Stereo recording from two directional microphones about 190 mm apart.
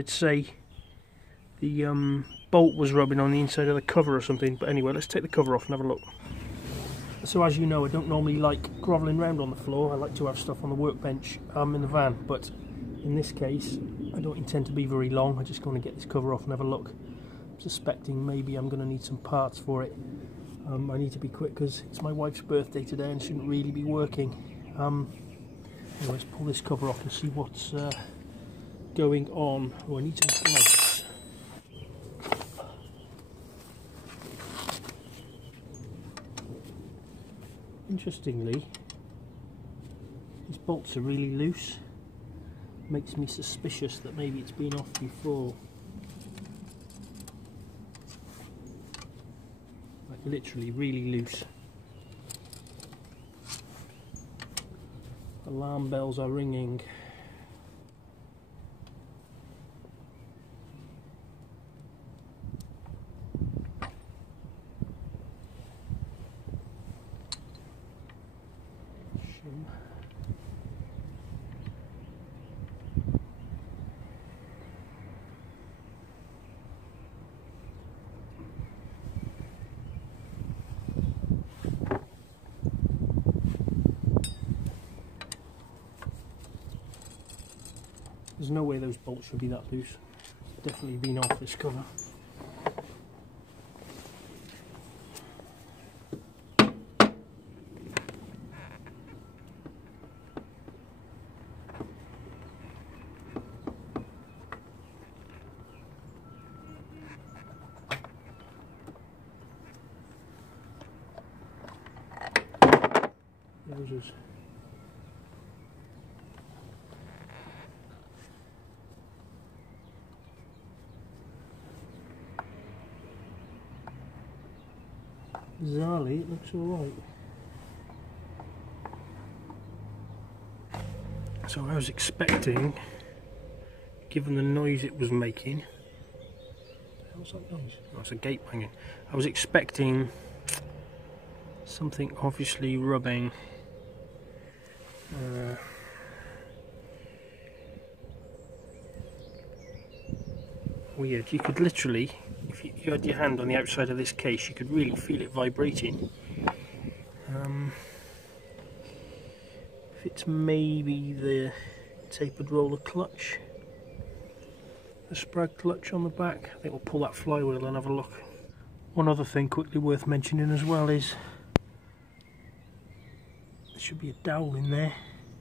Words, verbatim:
Let's say the um, bolt was rubbing on the inside of the cover or something. But anyway, let's take the cover off and have a look. So as you know, I don't normally like grovelling around on the floor. I like to have stuff on the workbench um, in the van, but in this case I don't intend to be very long. I just want to get this cover off and have a look. I'm suspecting maybe I'm going to need some parts for it. Um, I need to be quick because it's my wife's birthday today and shouldn't really be working. Um, anyway, let's pull this cover off and see what's uh, going on. Oh, I need some gloves. Interestingly, these bolts are really loose. Makes me suspicious that maybe it's been off before. Like literally really loose. Alarm bells are ringing. There's no way those bolts should be that loose. It's definitely been off this cover. Those are bizarrely, it looks alright. So I was expecting, given the noise it was making, what's that noise? Oh, it's a gate banging. I was expecting something obviously rubbing. Uh, weird. You could literally, if you, you had your hand on the outside of this case, you could really feel it vibrating. Um, if it's maybe the tapered roller clutch, the sprag clutch on the back, I think we'll pull that flywheel and have a look. One other thing quickly worth mentioning as well is there should be a dowel in there.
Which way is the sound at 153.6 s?
Centre (ahead or behind).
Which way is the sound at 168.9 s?
5° left (ahead or behind).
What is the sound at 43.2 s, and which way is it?
Speech, 15° left (ahead or behind).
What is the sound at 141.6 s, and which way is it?
Speech, 15° right (ahead or behind).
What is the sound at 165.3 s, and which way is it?
Speech, centre (ahead or behind).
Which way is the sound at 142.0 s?
Centre (ahead or behind).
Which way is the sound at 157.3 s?
5° right (ahead or behind).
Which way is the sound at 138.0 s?
10° right (ahead or behind).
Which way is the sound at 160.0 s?
10° right (ahead or behind).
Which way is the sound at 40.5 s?
15° left (ahead or behind).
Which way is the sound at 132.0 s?
Centre (ahead or behind).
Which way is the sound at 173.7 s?
15° left (ahead or behind).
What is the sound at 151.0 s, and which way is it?
Speech, 15° right (ahead or behind).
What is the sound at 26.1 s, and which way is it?
Speech, 15° left (ahead or behind).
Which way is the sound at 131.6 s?
Centre (ahead or behind).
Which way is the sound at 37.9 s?
15° left (ahead or behind).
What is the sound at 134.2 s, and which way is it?
Speech, 5° right (ahead or behind).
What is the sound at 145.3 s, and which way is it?
Chicken, 15° right (ahead or behind).